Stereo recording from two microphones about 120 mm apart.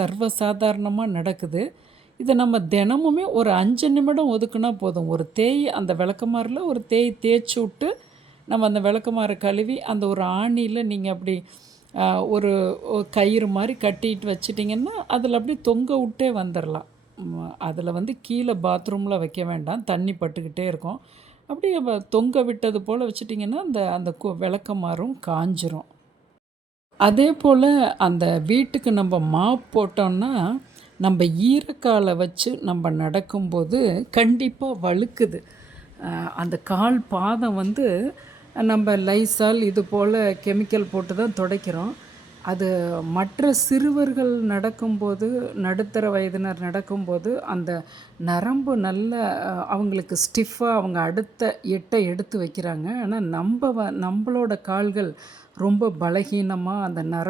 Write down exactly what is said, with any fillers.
சர்வசாதாரணமாக நடக்குது. இதை நம்ம தினமுமே ஒரு அஞ்சு நிமிடம் ஒதுக்குனா போதும். ஒரு தேய் அந்த விளக்கமாரில் ஒரு தேய் தேய்ச்சி விட்டு நம்ம அந்த விளக்கமாரை கழுவி அந்த ஒரு ஆணியில் நீங்கள் அப்படி ஒரு கயிறு மாதிரி கட்டிட்டு வச்சிட்டிங்கன்னா அதில் அப்படி தொங்க விட்டே வந்துடலாம். அதில் வந்து கீழே பாத்ரூமில் வைக்க வேண்டாம், தண்ணி பட்டுக்கிட்டே இருக்கும். அப்படியே தொங்க விட்டது போல் வச்சிட்டிங்கன்னா அந்த அந்த விளக்கமாரும் காஞ்சிரும். அதே போல் அந்த வீட்டுக்கு நம்ம மாப் போட்டோம்னா நம்ம ஈரக்காலை வச்சு நம்ம நடக்கும்போது கண்டிப்பாக வழுக்குது. அந்த கால் பாதம் வந்து நம்ம லைசால் இது போல் கெமிக்கல் போட்டு தான் துடைக்கிறோம். அது மற்ற சிறுவர்கள் நடக்கும்போது, நடுத்தர வயதினர் நடக்கும்போது அந்த நரம்பு நல்ல அவங்களுக்கு ஸ்டிஃபாக அவங்க அடுத்த எட்டை எடுத்து வைக்கிறாங்க. ஆனால் நம்ம வ நம்மளோட கால்கள் ரொம்ப பலகீனமாக அந்த நரம்பு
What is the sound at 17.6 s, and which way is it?
A woman's voice, 50° right (ahead or behind).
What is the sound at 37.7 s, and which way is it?
A woman's voice, 20° right (ahead or behind).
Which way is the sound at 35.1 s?
25° right (ahead or behind).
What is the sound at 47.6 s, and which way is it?
Speech, 35° right (ahead or behind).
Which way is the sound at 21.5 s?
65° right (ahead or behind).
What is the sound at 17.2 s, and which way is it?
Speech, 30° right (ahead or behind).